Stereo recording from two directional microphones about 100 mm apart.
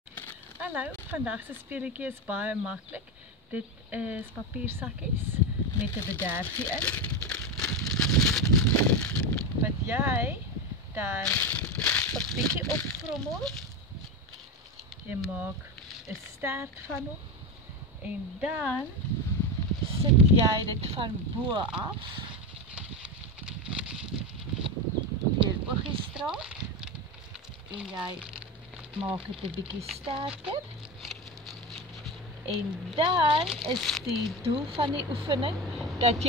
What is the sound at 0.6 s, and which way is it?
Speech, 15° right (ahead or behind).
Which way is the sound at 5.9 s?
20° left (ahead or behind).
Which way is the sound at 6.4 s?
15° left (ahead or behind).